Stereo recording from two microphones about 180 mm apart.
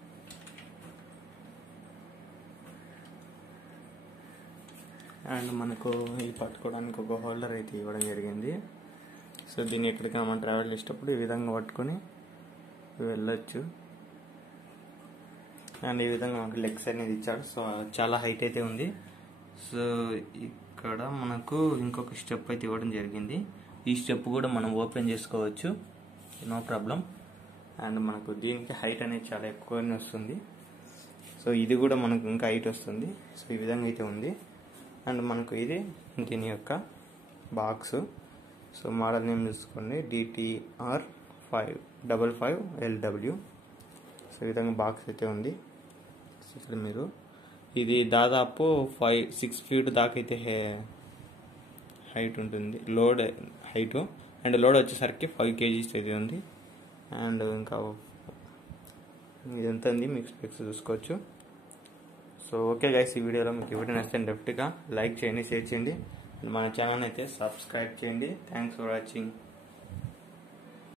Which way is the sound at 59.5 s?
15° left (ahead or behind).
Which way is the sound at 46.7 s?
20° left (ahead or behind).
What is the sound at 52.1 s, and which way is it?
Speech, 40° left (ahead or behind).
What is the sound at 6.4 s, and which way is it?
Speech, 30° left (ahead or behind).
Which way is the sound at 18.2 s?
15° left (ahead or behind).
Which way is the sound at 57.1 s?
25° left (ahead or behind).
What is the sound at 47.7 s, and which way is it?
Speech, 25° left (ahead or behind).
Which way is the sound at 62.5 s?
10° left (ahead or behind).